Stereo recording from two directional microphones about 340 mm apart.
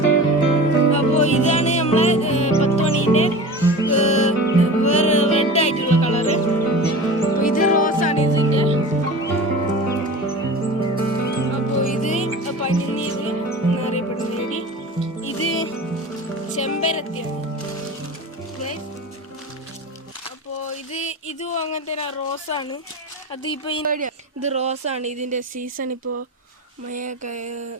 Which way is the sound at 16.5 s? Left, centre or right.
Centre.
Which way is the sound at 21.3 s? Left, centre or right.
Left.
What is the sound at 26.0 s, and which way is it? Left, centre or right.
Speech, right.